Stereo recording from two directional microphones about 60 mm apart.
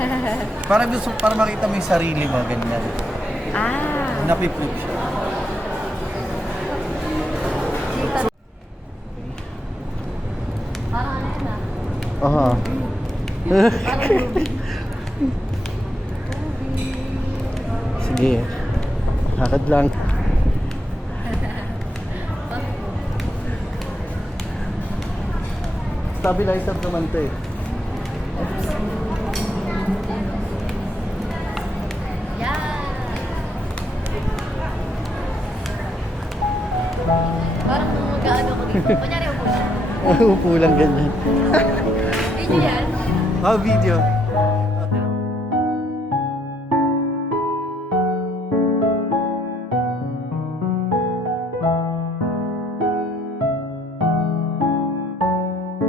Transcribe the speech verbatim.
Para gusto, para makita mo yung sarili mo, ganyan. Ah. Napiploop siya. Parang ano yun ah? Aha. Sige. Lakad lang. Stabilizer naman ito eh. Parang mag-ano ko dito. Kunyari upo lang. Upo lang ganyan. Video yan? Ah, video.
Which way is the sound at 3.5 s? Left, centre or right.
Left.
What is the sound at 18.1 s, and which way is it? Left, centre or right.
Music, centre.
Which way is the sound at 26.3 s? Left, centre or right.
Left.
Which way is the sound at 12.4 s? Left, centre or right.
Centre.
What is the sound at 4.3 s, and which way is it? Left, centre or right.
Speech, right.